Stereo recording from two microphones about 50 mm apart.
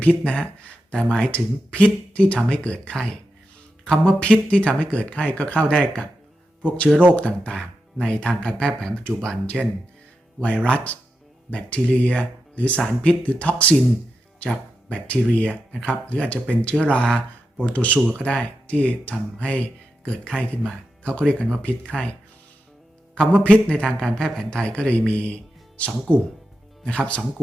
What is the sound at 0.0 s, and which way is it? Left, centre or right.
Speech, left.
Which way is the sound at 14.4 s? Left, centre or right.
Left.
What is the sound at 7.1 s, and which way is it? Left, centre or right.
Speech, left.